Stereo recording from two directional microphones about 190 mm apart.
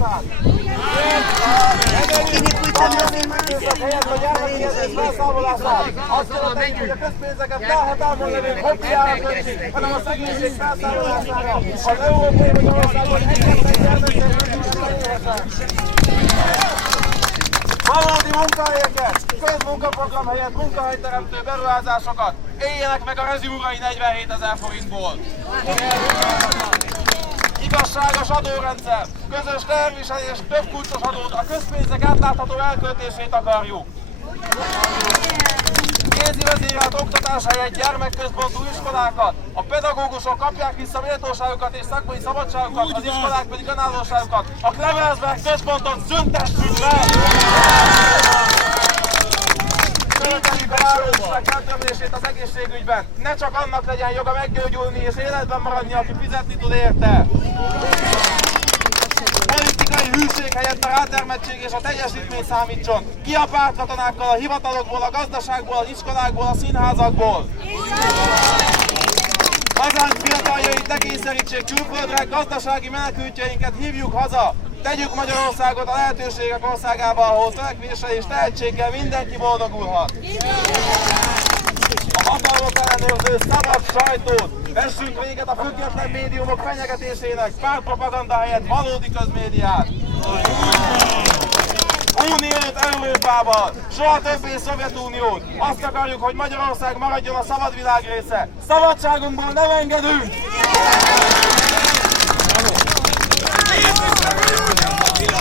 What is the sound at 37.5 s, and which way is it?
Speech, 5° right (ahead or behind).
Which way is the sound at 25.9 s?
30° left (ahead or behind).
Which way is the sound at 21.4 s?
5° right (ahead or behind).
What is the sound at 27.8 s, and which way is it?
Speech, 5° right (ahead or behind).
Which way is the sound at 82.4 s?
55° right (ahead or behind).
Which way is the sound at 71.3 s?
35° left (ahead or behind).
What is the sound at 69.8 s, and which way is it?
Speech, 5° left (ahead or behind).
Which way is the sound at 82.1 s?
50° right (ahead or behind).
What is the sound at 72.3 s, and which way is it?
Speech, 5° left (ahead or behind).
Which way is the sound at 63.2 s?
Centre (ahead or behind).